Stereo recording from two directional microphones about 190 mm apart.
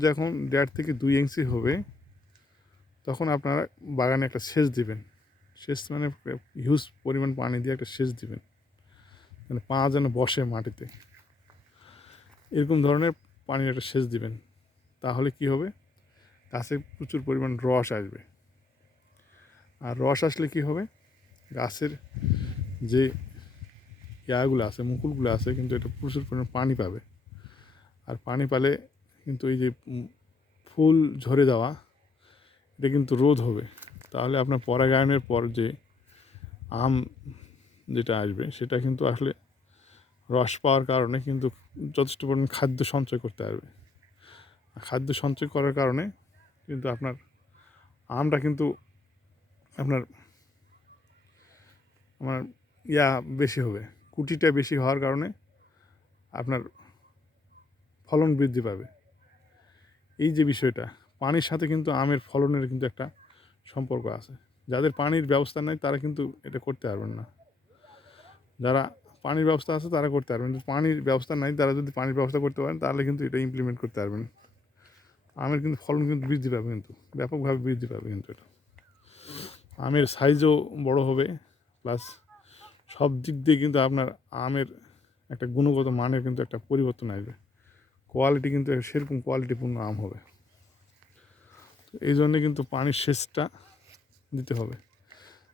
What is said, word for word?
যখন দেড় থেকে দুই ইঞ্চি হবে তখন আপনারা বাগানে একটা সেচ দিবেন। সেচ মানে হিউজ পরিমাণ পানি দিয়ে একটা সেচ দিবেন, মানে পা যেন বসে মাটিতে, এরকম ধরনের পানির একটা সেচ দিবেন। তাহলে কি হবে, গাছে প্রচুর পরিমাণ রস আসবে। আর রস আসলে কি হবে, গাছের যে ইয়াগুলো আছে, মুকুলগুলো আছে, কিন্তু এটা প্রচুর পরিমাণ পানি পাবে। আর পানি পেলে কিন্তু এই যে ফুল ঝরে যাওয়া, এটা কিন্তু রোধ হবে। তাহলে আপনার পরাগায়নের পর যে আম যেটা আসবে সেটা কিন্তু আসলে রস পাওয়ার কারণে কিন্তু যথেষ্ট পরিমাণ খাদ্য সঞ্চয় করতে পারবে। খাদ্য সঞ্চয় করার কারণে কিন্তু আপনার আমটা কিন্তু আপনার আমার ইয়া বেশি হবে, কুটিটা বেশি হওয়ার কারণে আপনার ফলন বৃদ্ধি পাবে। এই যে বিষয়টা, পানির সাথে কিন্তু আমের ফলনের কিন্তু একটা সম্পর্ক আছে। যাদের পানির ব্যবস্থা নেই তারা কিন্তু এটা করতে পারবেন না। যারা পানির ব্যবস্থা আছে তারা করতে পারবেন, কিন্তু পানির ব্যবস্থা নাই, তারা যদি পানির ব্যবস্থা করতে পারেন তাহলে কিন্তু এটা ইমপ্লিমেন্ট করতে পারবেন। আমের কিন্তু ফলন কিন্তু বৃদ্ধি পাবে, কিন্তু ব্যাপকভাবে বৃদ্ধি পাবে। কিন্তু এটা আমের সাইজও বড় হবে, প্লাস সব দিক দিয়ে কিন্তু আপনার আমের একটা গুণগত মানের কিন্তু একটা পরিবর্তন আসবে। কোয়ালিটি কিন্তু সেরকম কোয়ালিটিপূর্ণ আম হবে। তো এই জন্যে কিন্তু পানির সেচটা দিতে হবে।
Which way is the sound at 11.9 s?
35° left (ahead or behind).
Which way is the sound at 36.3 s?
35° left (ahead or behind).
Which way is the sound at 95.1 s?
20° left (ahead or behind).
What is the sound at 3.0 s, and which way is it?
Speech, 25° left (ahead or behind).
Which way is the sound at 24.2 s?
25° left (ahead or behind).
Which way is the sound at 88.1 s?
10° left (ahead or behind).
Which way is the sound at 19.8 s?
15° left (ahead or behind).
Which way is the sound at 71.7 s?
20° left (ahead or behind).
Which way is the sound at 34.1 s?
30° left (ahead or behind).